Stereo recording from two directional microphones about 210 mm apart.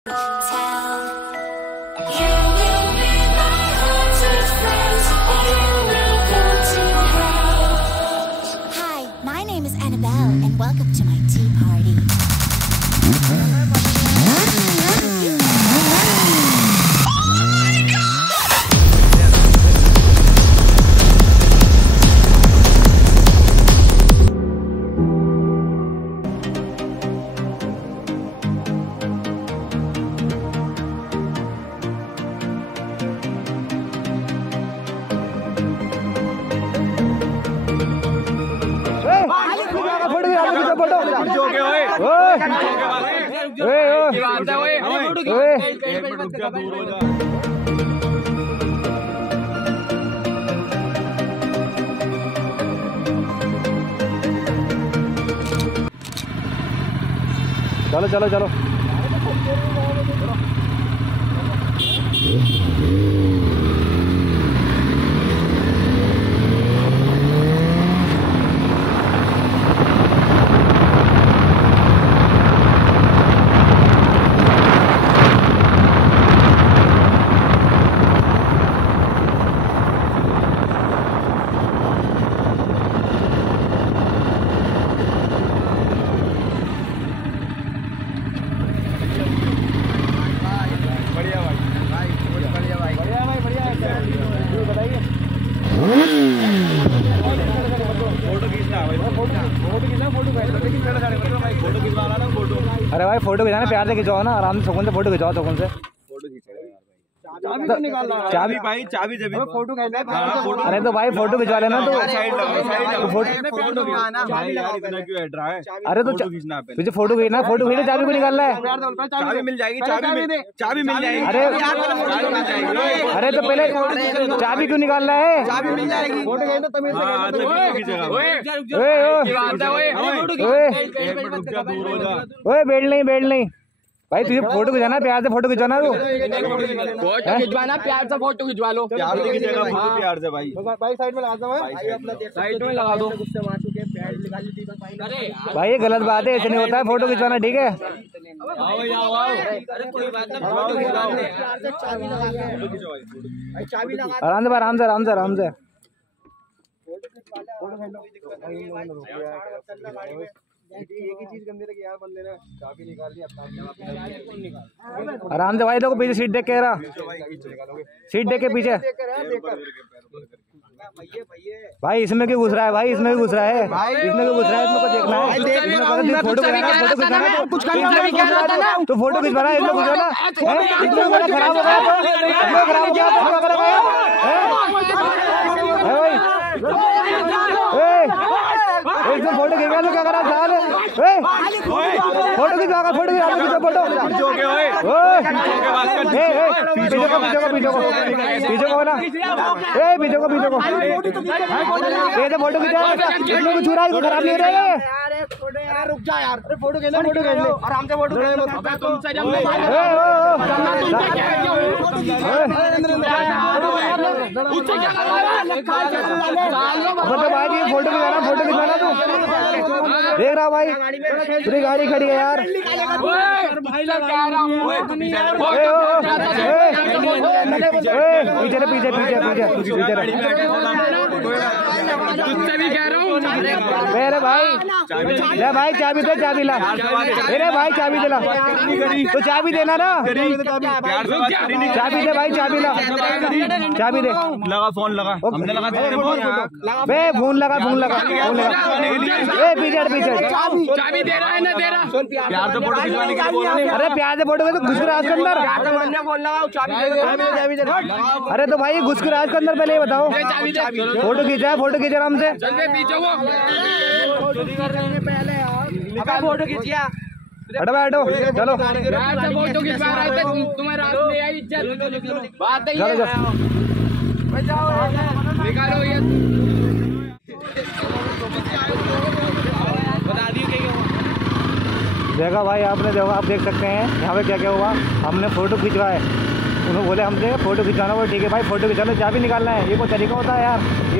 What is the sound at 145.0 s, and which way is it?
Speech, 25° right (ahead or behind).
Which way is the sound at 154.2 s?
10° left (ahead or behind).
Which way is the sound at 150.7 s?
55° right (ahead or behind).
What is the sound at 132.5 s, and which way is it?
Speech, 10° left (ahead or behind).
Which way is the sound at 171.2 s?
10° left (ahead or behind).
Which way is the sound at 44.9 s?
10° right (ahead or behind).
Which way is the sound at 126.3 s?
20° right (ahead or behind).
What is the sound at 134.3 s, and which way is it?
Speech, 10° left (ahead or behind).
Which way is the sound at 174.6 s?
40° left (ahead or behind).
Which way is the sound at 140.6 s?
35° right (ahead or behind).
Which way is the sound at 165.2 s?
10° left (ahead or behind).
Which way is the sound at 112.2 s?
5° right (ahead or behind).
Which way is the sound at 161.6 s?
45° right (ahead or behind).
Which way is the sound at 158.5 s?
45° right (ahead or behind).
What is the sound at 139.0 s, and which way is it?
A man's voice, centre (ahead or behind).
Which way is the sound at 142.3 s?
50° right (ahead or behind).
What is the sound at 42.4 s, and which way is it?
Chatter, 5° right (ahead or behind).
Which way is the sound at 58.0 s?
15° left (ahead or behind).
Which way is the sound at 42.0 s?
10° left (ahead or behind).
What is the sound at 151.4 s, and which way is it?
Speech, 35° right (ahead or behind).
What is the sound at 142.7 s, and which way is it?
Speech, 30° right (ahead or behind).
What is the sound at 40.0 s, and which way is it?
Chatter, 10° left (ahead or behind).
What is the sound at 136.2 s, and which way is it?
Speech, 25° right (ahead or behind).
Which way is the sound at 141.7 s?
15° right (ahead or behind).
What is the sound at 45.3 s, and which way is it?
Speech, 10° left (ahead or behind).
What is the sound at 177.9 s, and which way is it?
Speech, 35° left (ahead or behind).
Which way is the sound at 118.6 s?
20° right (ahead or behind).